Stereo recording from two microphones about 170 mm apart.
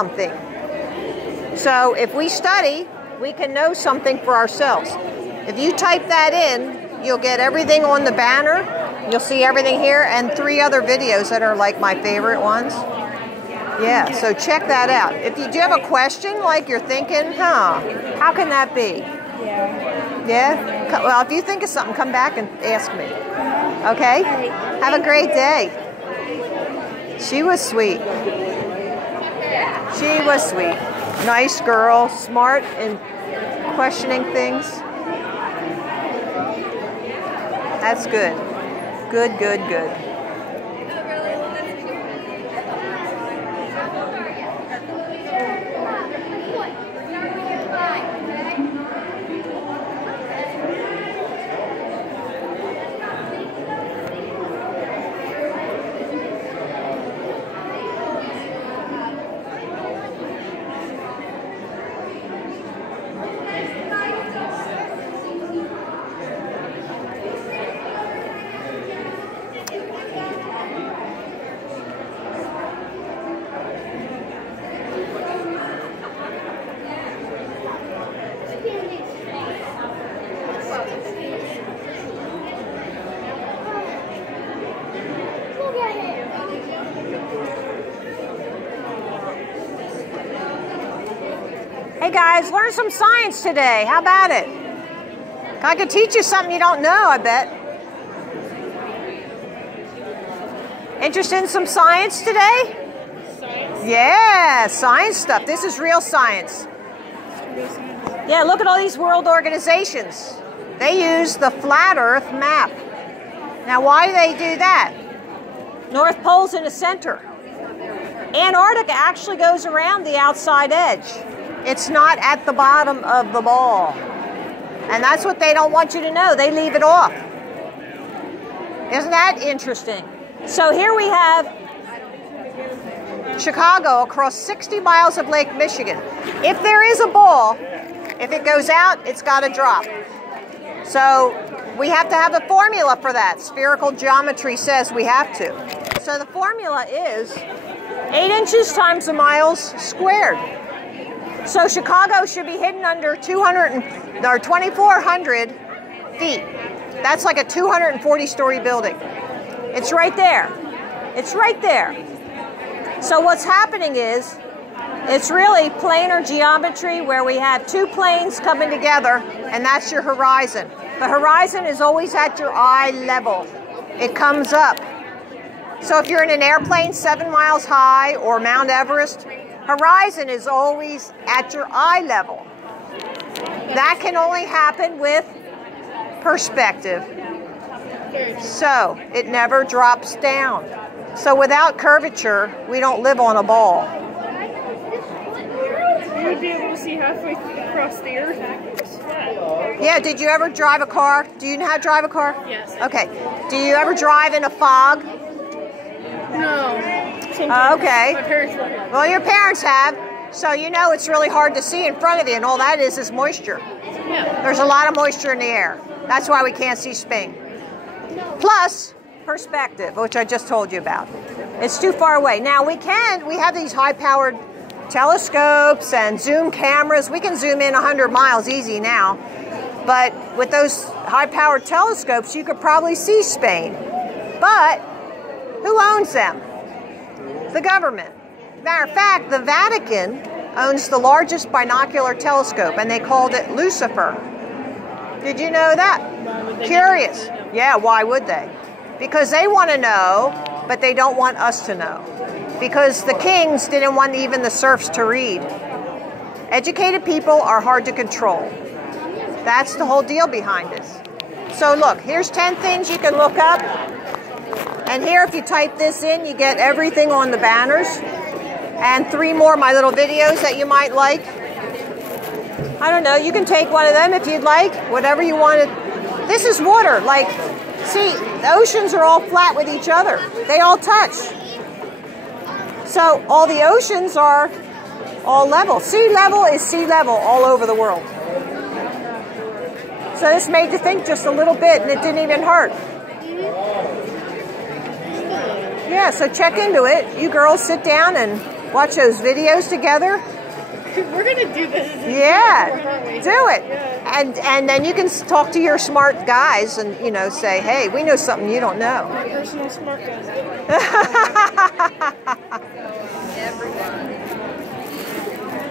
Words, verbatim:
something. So if we study, we can know something for ourselves. If you type that in, you'll get everything on the banner. You'll see everything here and three other videos that are like my favorite ones. Yeah, so check that out. If you do have a question, like you're thinking, huh, how can that be? Yeah. Yeah? Well, if you think of something, come back and ask me. Okay? Have a great day. She was sweet. She was sweet. Nice girl, smart in questioning things. That's good. Good, good, good. Hey guys, learn some science today. How about it? I could teach you something you don't know, I bet. Interested in some science today? Science? Yeah, science stuff. This is real science. Yeah, look at all these world organizations. They use the flat Earth map. Now, why do they do that? North Pole's in the center. Antarctica actually goes around the outside edge. It's not at the bottom of the ball. And that's what they don't want you to know. They leave it off. Isn't that interesting? So here we have Chicago across sixty miles of Lake Michigan. If there is a ball, if it goes out, it's got to drop. So we have to have a formula for that. Spherical geometry says we have to. So the formula is eight inches times the miles squared. So Chicago should be hidden under two hundred or twenty-four hundred feet. That's like a two hundred forty story building. It's right there. It's right there. So what's happening is, it's really planar geometry where we have two planes coming together, and that's your horizon. The horizon is always at your eye level. It comes up. So if you're in an airplane seven miles high or Mount Everest, horizon is always at your eye level. That can only happen with perspective. So it never drops down. So without curvature, we don't live on a ball. You would be able to see halfway across the earth. Yeah, did you ever drive a car? Do you know how to drive a car? Yes. Okay. Do you ever drive in a fog? No. Uh, okay. My parents have. Well, your parents have, so you know it's really hard to see in front of you, and all that is is moisture. Yeah. There's a lot of moisture in the air. That's why we can't see Spain. Plus, perspective, which I just told you about. It's too far away. Now, we can, we have these high-powered telescopes and zoom cameras. We can zoom in one hundred miles easy now. But with those high-powered telescopes, you could probably see Spain. But who owns them? The government. Matter of fact, the Vatican owns the largest binocular telescope, and they called it Lucifer. Did you know that? Curious. Yeah, why would they? Because they want to know, but they don't want us to know. Because the kings didn't want even the serfs to read. Educated people are hard to control. That's the whole deal behind this. So look, here's ten things you can look up. And here, if you type this in, you get everything on the banners. And three more of my little videos that you might like. I don't know, you can take one of them if you'd like, whatever you want to. This is water, like, see, the oceans are all flat with each other. They all touch. So all the oceans are all level. Sea level is sea level all over the world. So this made you think just a little bit, and it didn't even hurt. Yeah, so check into it. You girls sit down and watch those videos together. We're going to do this. Yeah, do it. Yeah. And and then you can talk to your smart guys and, you know, say, hey, we know something you don't know. My personal smart guys. Everyone.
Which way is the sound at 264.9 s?
10° right (ahead or behind).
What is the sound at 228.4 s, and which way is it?
A man's voice, 25° right (ahead or behind).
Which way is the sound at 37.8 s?
5° right (ahead or behind).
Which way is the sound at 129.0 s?
25° right (ahead or behind).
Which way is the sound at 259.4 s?
Centre (ahead or behind).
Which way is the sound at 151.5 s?
15° left (ahead or behind).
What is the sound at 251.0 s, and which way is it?
Speech, 25° right (ahead or behind).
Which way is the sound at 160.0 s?
15° left (ahead or behind).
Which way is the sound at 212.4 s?
25° right (ahead or behind).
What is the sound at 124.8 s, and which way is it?
Speech, centre (ahead or behind).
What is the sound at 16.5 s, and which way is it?
A woman's voice, 20° right (ahead or behind).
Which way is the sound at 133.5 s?
Centre (ahead or behind).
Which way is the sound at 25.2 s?
20° right (ahead or behind).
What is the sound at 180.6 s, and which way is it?
Speech, 20° right (ahead or behind).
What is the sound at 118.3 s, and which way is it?
A woman's voice, 20° left (ahead or behind).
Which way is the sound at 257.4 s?
5° right (ahead or behind).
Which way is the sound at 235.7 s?
25° right (ahead or behind).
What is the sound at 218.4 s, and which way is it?
Speech, 25° right (ahead or behind).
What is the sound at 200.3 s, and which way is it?
A woman's voice, 5° right (ahead or behind).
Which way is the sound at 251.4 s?
5° right (ahead or behind).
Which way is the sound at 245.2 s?
20° right (ahead or behind).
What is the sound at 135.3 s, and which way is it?
A woman's voice, centre (ahead or behind).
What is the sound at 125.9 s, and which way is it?
Speech, 20° left (ahead or behind).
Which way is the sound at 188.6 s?
Centre (ahead or behind).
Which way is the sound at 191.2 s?
5° right (ahead or behind).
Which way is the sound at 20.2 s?
20° right (ahead or behind).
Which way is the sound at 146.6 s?
10° left (ahead or behind).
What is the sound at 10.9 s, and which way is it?
A woman's voice, 20° right (ahead or behind).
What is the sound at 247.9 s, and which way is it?
A man's voice, 25° right (ahead or behind).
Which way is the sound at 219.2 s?
15° left (ahead or behind).